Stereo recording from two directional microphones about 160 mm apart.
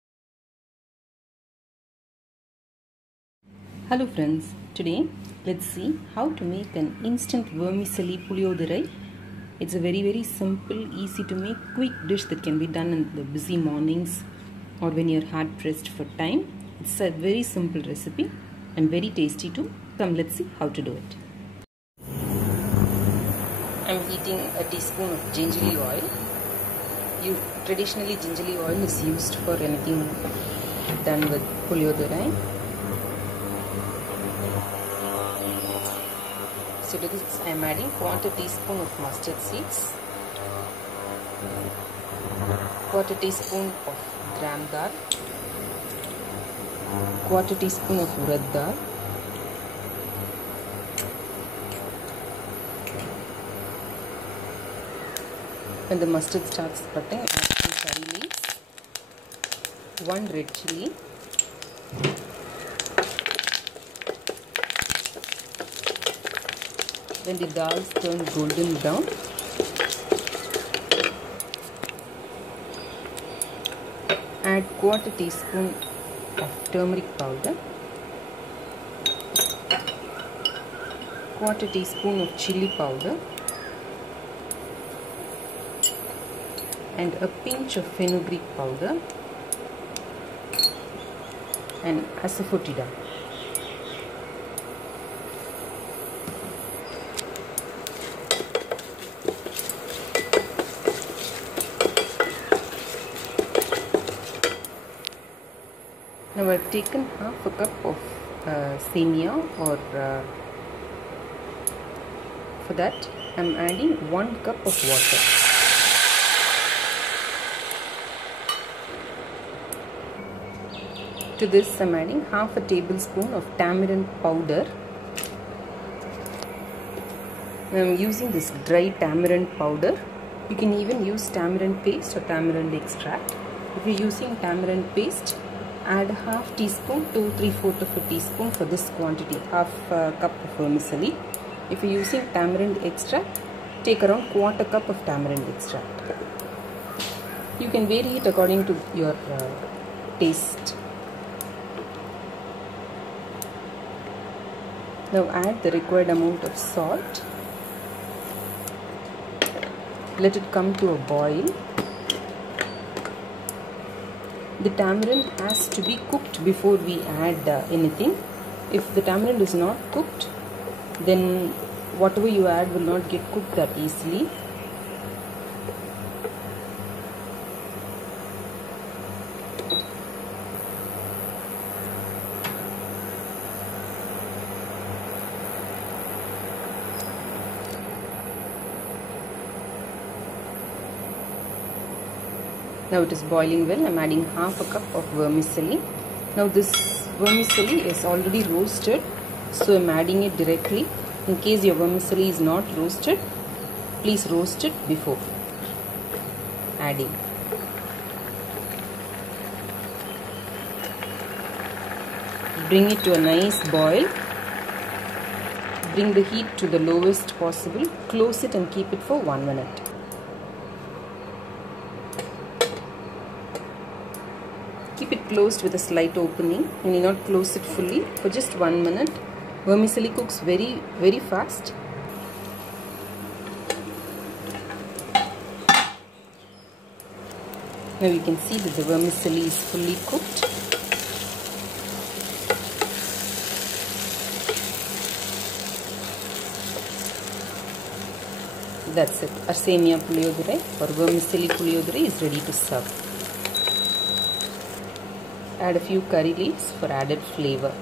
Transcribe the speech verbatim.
Hello friends, today let's see how to make an instant vermicelli puliodarai. It's a very very simple, easy to make, quick dish that can be done in the busy mornings or when you're hard pressed for time. It's a very simple recipe and very tasty too. Come, let's see how to do it. I'm heating a teaspoon of gingerly oil. You traditionally gingerly oil is used for anything done with puliodarai. So to this I am adding quarter teaspoon of mustard seeds, quarter teaspoon of gram dal, quarter teaspoon of urad dal, when the mustard starts sprouting, add some curry leaves, one red chilli, when the dals turn golden brown, add quarter teaspoon of turmeric powder, quarter teaspoon of chili powder, and a pinch of fenugreek powder and asafoetida. Now I have taken half a cup of uh, semia, or uh, for that I am adding one cup of water. To this I am adding half a tablespoon of tamarind powder. I am using this dry tamarind powder. You can even use tamarind paste or tamarind extract. If you are using tamarind paste, add half teaspoon to three fourths of a teaspoon for this quantity, half a cup of vermicelli. If you are using tamarind extract, take around quarter cup of tamarind extract. You can vary it according to your uh, taste. Now add the required amount of salt. Let it come to a boil. The tamarind has to be cooked before we add uh, anything. If the tamarind is not cooked, then whatever you add will not get cooked that easily. Now it is boiling well. I am adding half a cup of vermicelli. Now this vermicelli is already roasted, so I am adding it directly. In case your vermicelli is not roasted, please roast it before adding. Bring it to a nice boil. Bring the heat to the lowest possible. Close it and keep it for one minute. Keep it closed with a slight opening. You need not close it fully for just one minute. Vermicelli cooks very very fast. Now you can see that the vermicelli is fully cooked. That's it. Our semia puliodarai or vermicelli puliodarai is ready to serve. Add a few curry leaves for added flavor.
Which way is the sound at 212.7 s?
Centre (ahead or behind).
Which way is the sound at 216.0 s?
Centre (ahead or behind).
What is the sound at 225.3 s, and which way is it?
A woman's voice, 5° right (ahead or behind).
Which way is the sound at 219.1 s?
25° right (ahead or behind).